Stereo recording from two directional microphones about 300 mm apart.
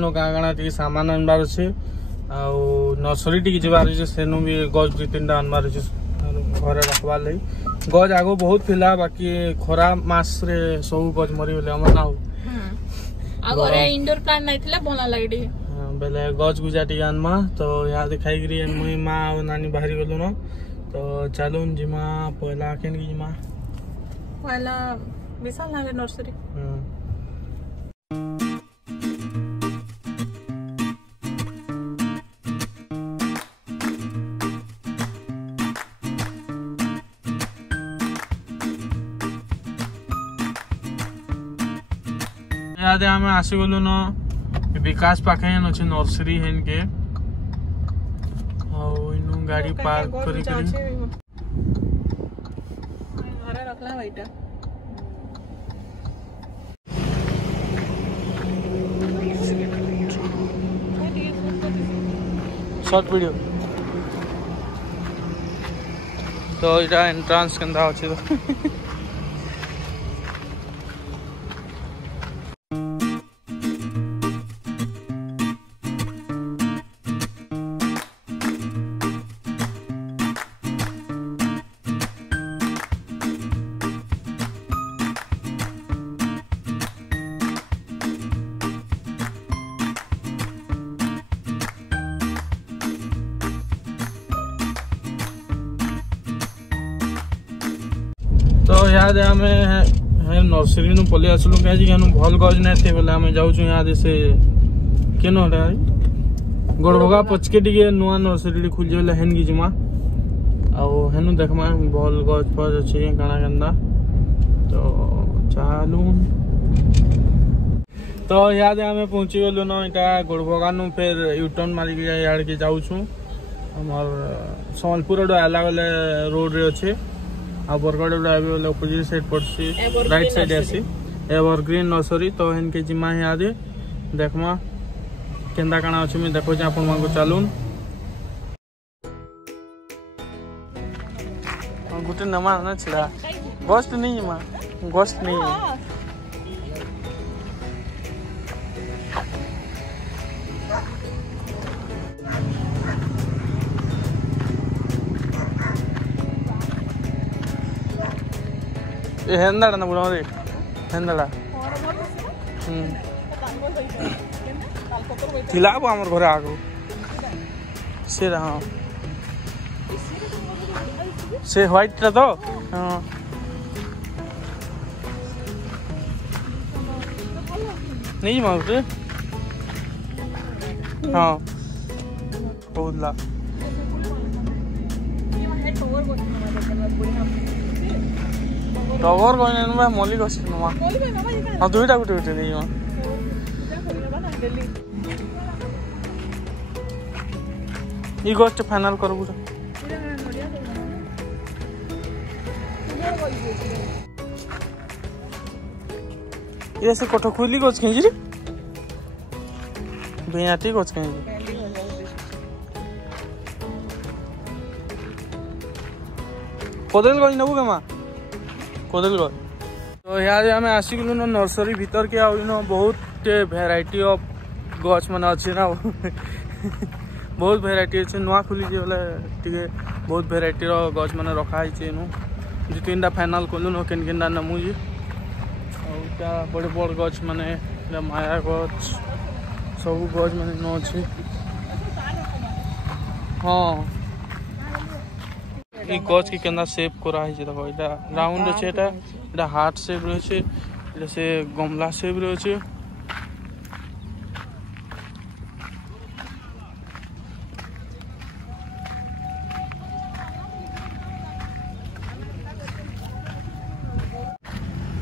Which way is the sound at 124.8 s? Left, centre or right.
Centre.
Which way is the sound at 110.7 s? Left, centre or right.
Centre.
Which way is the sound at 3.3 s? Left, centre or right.
Centre.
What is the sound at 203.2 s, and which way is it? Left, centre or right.
Speech, right.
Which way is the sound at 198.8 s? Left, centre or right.
Centre.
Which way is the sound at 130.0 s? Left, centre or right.
Centre.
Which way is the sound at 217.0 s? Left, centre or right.
Centre.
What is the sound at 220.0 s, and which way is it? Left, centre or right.
Music, centre.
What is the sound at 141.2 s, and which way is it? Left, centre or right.
Music, centre.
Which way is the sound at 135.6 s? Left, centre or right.
Centre.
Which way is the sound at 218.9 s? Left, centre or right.
Centre.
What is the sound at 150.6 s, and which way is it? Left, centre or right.
Bow-wow, right.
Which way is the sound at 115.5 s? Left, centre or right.
Centre.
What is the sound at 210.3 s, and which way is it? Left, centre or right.
Speech, centre.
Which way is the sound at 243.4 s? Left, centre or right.
Centre.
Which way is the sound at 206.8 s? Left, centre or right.
Centre.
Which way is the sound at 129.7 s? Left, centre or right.
Right.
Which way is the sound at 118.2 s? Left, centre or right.
Centre.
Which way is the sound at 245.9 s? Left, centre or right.
Centre.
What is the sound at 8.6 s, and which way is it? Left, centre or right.
Speech, centre.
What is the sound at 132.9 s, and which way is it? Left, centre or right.
Speech, centre.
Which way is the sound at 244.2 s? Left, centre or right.
Centre.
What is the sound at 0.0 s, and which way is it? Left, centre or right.
Speech, centre.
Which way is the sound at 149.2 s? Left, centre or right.
Centre.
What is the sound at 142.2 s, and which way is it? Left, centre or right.
Speech, centre.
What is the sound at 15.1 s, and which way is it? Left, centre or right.
Speech, centre.